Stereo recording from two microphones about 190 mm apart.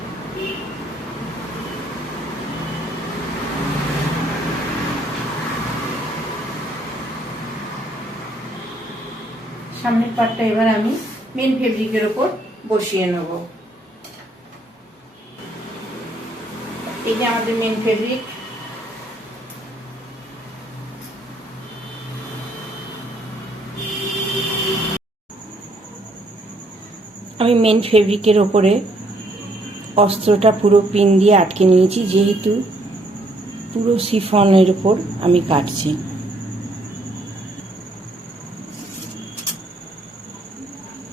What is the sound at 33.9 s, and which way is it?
Speech, 30° right (ahead or behind).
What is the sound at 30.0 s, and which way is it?
A woman's voice, 30° right (ahead or behind).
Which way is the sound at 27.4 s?
30° right (ahead or behind).